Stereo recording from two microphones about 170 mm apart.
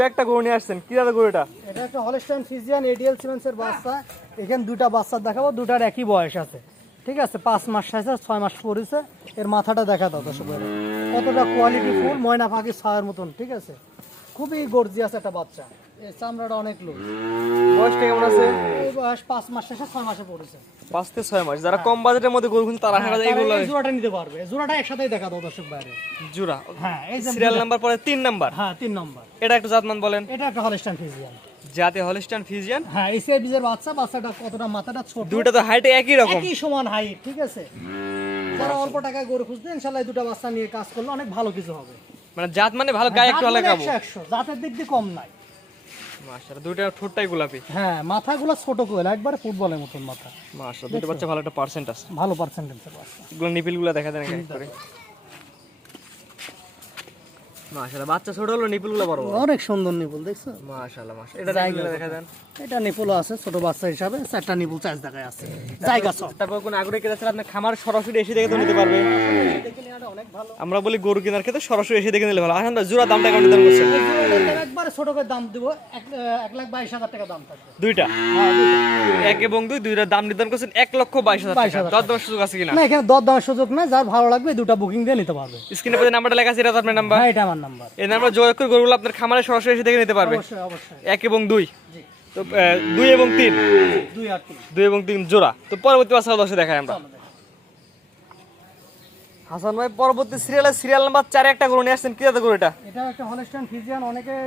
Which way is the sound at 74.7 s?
10° left (ahead or behind).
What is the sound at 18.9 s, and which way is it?
Speech, 30° left (ahead or behind).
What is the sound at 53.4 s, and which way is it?
Speech, 10° right (ahead or behind).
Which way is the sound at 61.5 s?
10° left (ahead or behind).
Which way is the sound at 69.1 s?
50° right (ahead or behind).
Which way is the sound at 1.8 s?
20° left (ahead or behind).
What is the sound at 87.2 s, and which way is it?
A man's voice, 15° left (ahead or behind).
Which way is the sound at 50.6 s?
Centre (ahead or behind).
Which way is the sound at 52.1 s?
15° left (ahead or behind).